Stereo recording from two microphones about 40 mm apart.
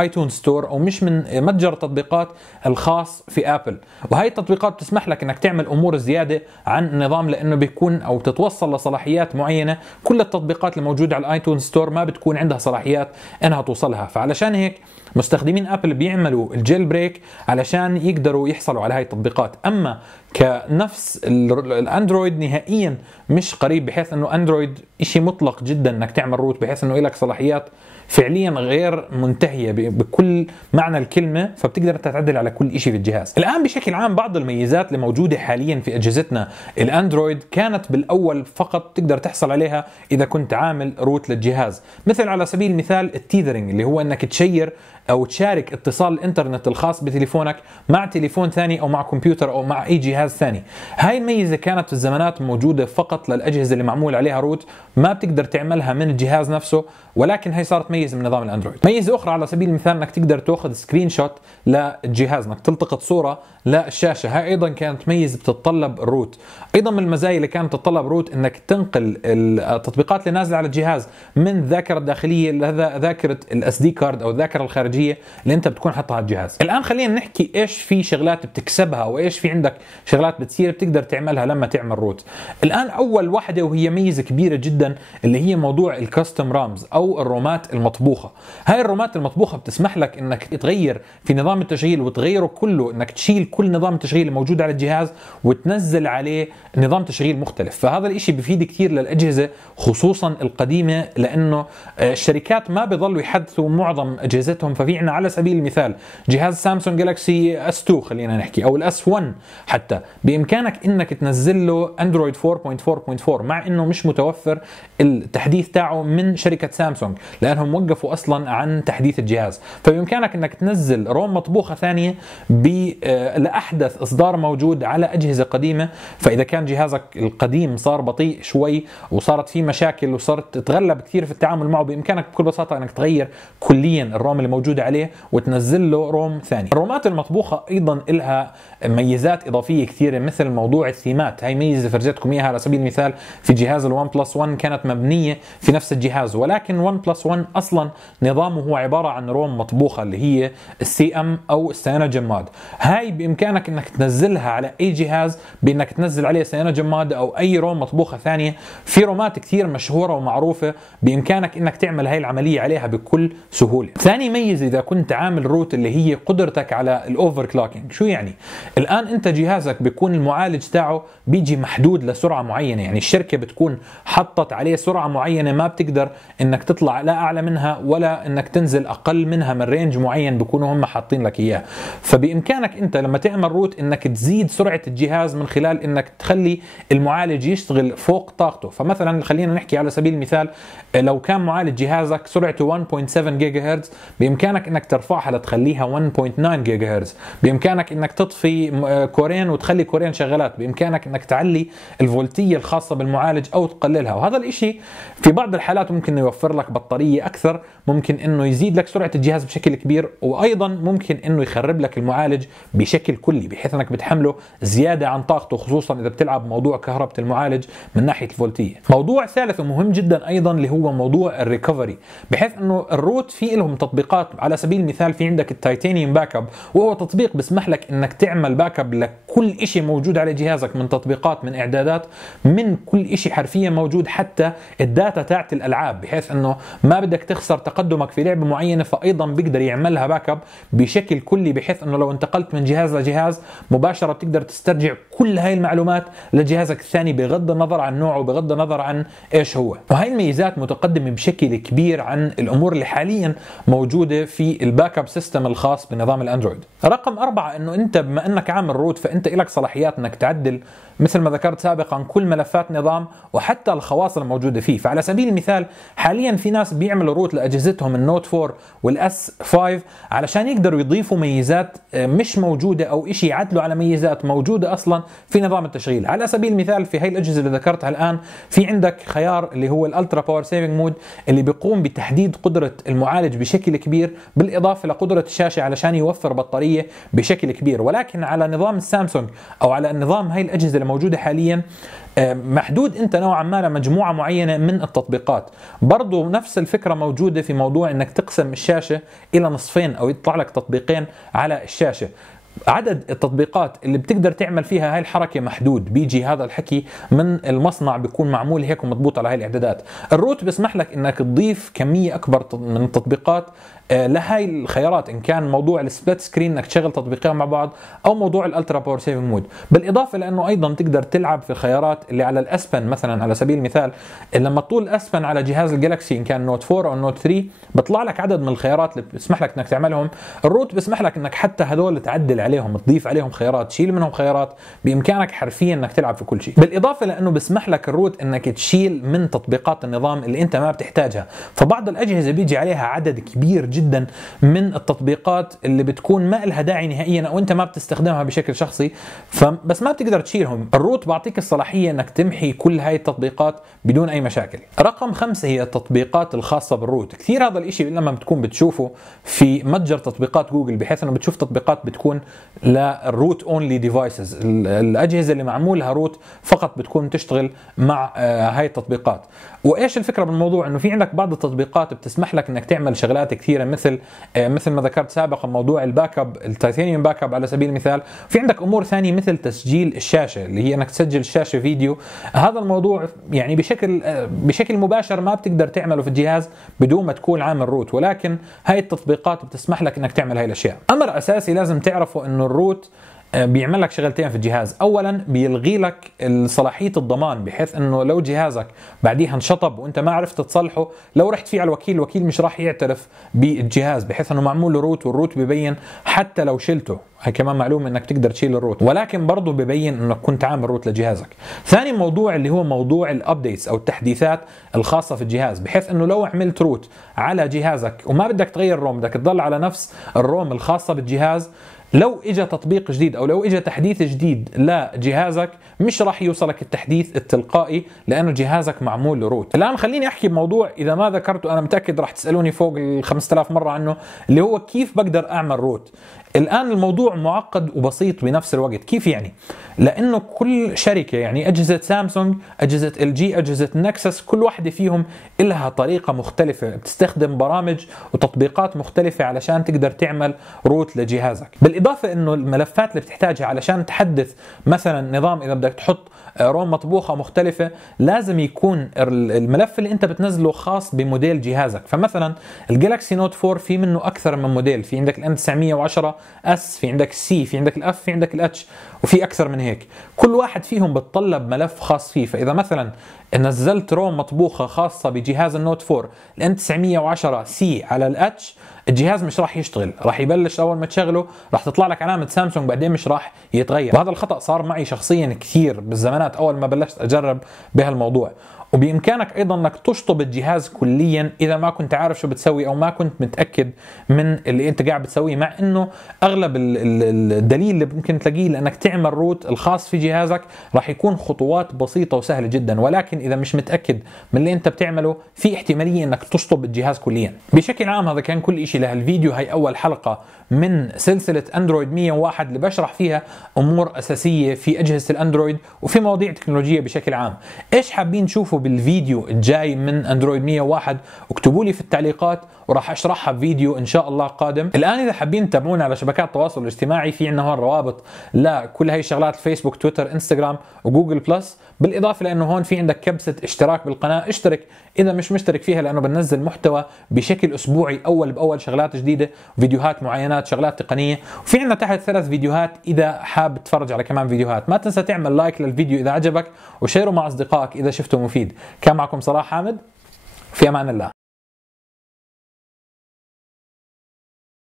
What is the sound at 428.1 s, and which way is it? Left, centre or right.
Speech, right.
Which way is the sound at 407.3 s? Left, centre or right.
Centre.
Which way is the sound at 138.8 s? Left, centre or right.
Right.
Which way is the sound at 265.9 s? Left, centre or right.
Right.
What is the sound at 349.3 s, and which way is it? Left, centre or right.
Speech, right.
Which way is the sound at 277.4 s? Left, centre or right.
Right.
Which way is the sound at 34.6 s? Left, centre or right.
Right.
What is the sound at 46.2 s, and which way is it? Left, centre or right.
Speech, right.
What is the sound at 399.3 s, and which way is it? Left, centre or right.
Speech, centre.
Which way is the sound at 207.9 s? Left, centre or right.
Right.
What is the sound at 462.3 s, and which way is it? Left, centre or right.
Speech, right.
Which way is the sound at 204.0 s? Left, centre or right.
Right.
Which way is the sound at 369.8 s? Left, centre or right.
Centre.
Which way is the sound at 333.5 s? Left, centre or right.
Centre.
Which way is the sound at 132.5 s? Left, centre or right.
Right.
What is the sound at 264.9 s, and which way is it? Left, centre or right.
Speech, right.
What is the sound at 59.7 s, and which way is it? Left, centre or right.
Speech, right.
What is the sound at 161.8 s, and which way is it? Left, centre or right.
Speech, right.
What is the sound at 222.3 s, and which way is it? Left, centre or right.
Speech, right.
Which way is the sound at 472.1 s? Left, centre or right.
Right.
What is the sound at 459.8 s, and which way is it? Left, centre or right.
Speech, right.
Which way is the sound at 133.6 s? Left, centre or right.
Right.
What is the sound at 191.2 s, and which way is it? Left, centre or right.
Speech, right.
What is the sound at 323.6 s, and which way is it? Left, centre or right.
Speech, right.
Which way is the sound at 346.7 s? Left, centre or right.
Right.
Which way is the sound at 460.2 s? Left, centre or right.
Centre.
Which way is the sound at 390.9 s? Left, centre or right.
Right.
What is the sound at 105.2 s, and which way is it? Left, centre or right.
Speech, centre.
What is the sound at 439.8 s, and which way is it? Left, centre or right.
Speech, right.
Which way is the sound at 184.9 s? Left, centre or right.
Right.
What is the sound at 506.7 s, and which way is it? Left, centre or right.
Speech, right.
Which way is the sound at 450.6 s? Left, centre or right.
Centre.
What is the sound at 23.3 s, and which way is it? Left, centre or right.
Speech, right.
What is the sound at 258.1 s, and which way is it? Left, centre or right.
Speech, centre.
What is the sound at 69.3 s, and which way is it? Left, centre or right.
Speech, right.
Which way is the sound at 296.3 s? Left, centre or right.
Right.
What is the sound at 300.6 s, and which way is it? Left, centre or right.
Speech, right.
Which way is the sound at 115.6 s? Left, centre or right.
Centre.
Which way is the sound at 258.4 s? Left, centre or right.
Right.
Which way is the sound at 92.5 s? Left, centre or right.
Right.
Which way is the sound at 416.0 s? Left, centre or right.
Centre.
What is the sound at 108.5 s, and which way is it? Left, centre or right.
Speech, right.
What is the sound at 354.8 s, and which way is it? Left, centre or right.
Speech, right.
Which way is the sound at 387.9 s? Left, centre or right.
Right.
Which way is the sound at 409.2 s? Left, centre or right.
Right.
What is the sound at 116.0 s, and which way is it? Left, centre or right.
Speech, right.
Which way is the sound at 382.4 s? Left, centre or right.
Right.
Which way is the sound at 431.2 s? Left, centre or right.
Right.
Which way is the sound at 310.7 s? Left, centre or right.
Right.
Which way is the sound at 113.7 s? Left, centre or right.
Right.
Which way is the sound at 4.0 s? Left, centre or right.
Centre.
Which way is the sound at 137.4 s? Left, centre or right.
Right.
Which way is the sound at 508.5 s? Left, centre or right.
Right.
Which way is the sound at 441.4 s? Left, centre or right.
Right.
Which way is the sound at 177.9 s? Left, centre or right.
Centre.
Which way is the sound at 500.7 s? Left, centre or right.
Centre.